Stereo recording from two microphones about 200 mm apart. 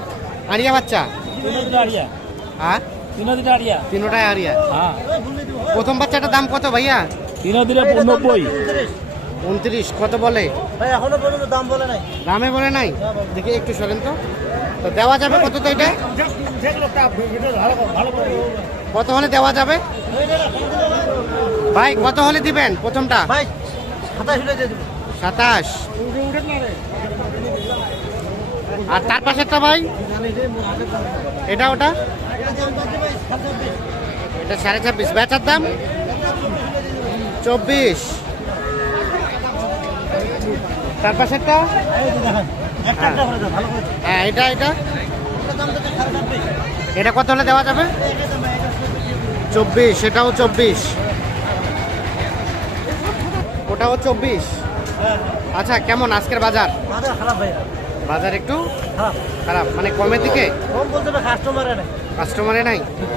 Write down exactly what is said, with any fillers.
Area বাচ্চা হ্যাঁ তিনোটাই area. প্রথম বাচ্চাটার দাম কত ভাইয়া? নব্বই উনত্রিশ। কত বলে? এখনো পর্যন্ত দাম বলে নাই। দামে বলে নাই? দেখি একটু সরেন তো। তো দেওয়া যাবে কত? তো এটা কত হলে দেওয়া যাবে ভাই? কত হলে দিবেন প্রথমটা? সাতাশ। আর তার পাশেরটা ভাই? এটা ওটা এটা সাড়ে ছাব্বিশ। বেচার দাম চব্বিশ। তার পাশেরটা? হ্যাঁ এটা এটা এটা কত হলে দেওয়া যাবে? চব্বিশ। এটাও চব্বিশ, ওটাও চব্বিশ। আচ্ছা কেমন আজকের বাজার? বাজার একটু খারাপ। মানে কমের দিকে? কাস্টমারে নাই। কাস্টমারে নাই।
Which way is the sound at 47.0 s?
Centre (ahead or behind).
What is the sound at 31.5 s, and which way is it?
Speech, centre (ahead or behind).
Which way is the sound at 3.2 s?
40° right (ahead or behind).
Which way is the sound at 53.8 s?
5° right (ahead or behind).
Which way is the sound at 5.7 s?
Centre (ahead or behind).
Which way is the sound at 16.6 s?
45° right (ahead or behind).